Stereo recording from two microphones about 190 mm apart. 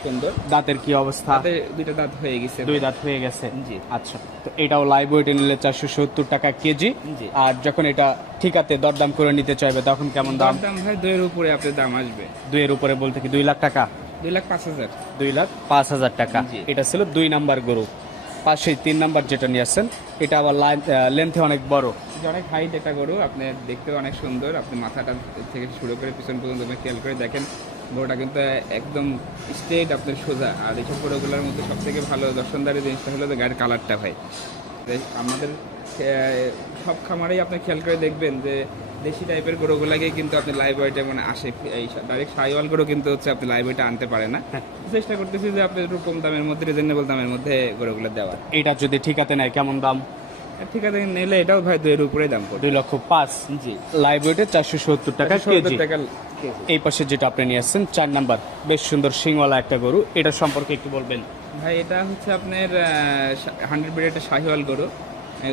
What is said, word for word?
সুন্দর। দাঁতের কি অবস্থা? দুইটা দাঁত হয়ে গেছে। দুই দাঁত হয়ে গেছে, জি। আচ্ছা, তো এটাও লাইভ ওয়েটে নিলে চারশো সত্তর টাকা কেজি। আর যখন এটা ঠিকাতে দরদাম করে নিতে চাইবে তখন কেমন দাম? দাম ভাই দুইয়ের উপরে আপনার দাম আসবে। দুইয়ের উপরে বলতে কি দুই লাখ টাকা? দুই লাখ পাঁচ হাজার। দুই লাখ পাঁচ হাজার টাকা। এটা ছিল দুই নাম্বার গরু। পাশে তিন নাম্বার যেটা নিয়ে আসছেন এটা আবার লেন্থে অনেক বড়, অনেক হাইট একটা গরু। আপনি দেখতেও অনেক সুন্দর। আপনি মাথাটা থেকে শুরু করে পিছন পর্যন্ত খেয়াল করে দেখেন, গরুটা কিন্তু একদম স্ট্রেট আপনার সোজা। আর এইসব গরুগুলোর মধ্যে সব থেকে ভালো দর্শনদারি জিনিসটা হলো গায়ের কালারটা ভাই। আমাদের সব খামারেই আপনি খেয়াল করে দেখবেন যে দেশি টাইপের গরুগুলাকে কিন্তু আপনি লাইভ ওয়েটে মানে আসে, এই ডাইরেক্ট সাইওয়াল গরু কিন্তু হচ্ছে আপনি লাইভ ওয়েটে আনতে পারে না। চেষ্টা করতেছি যে আপনি একটু কম দামের মধ্যে, রিজনেবল দামের মধ্যে গরুগুলো দেওয়ার। এটা যদি ঠিকাতে নেয় কেমন দাম? ঠিকাতে নিলে এটাও ভাই দুইয়ের উপরে দাম পড়বে। দুই লক্ষ পাঁচ। জি, লাইভ ওয়েটে চারশো সত্তর টাকা কেজি। এই পাশে যেটা আপনি নিয়ে আসছেন চার নাম্বার, বেশ সুন্দর সিংওয়ালা একটা গরু, এটা সম্পর্কে একটু বলবেন ভাই। এটা হচ্ছে আপনার হান্ড্রেড ব্রিডের একটা শাহিওয়াল গরু।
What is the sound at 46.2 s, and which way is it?
Speech, 60° right (ahead or behind).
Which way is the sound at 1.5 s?
55° right (ahead or behind).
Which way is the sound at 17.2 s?
35° right (ahead or behind).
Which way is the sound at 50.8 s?
50° right (ahead or behind).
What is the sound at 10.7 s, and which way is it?
Speech, 55° right (ahead or behind).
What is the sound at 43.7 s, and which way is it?
Speech, 60° right (ahead or behind).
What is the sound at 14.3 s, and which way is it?
Speech, 50° right (ahead or behind).